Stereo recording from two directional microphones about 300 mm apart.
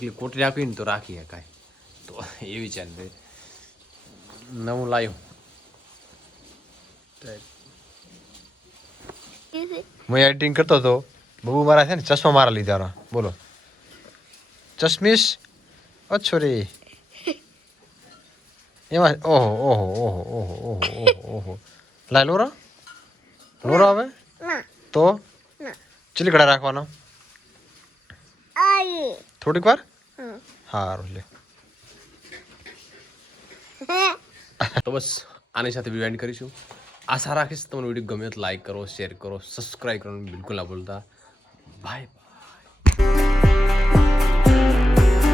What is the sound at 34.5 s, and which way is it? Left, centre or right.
A man's voice, centre.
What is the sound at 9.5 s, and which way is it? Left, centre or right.
Speech, centre.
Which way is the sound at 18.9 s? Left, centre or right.
Centre.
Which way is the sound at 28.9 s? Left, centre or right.
Centre.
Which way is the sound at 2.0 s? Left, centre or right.
Centre.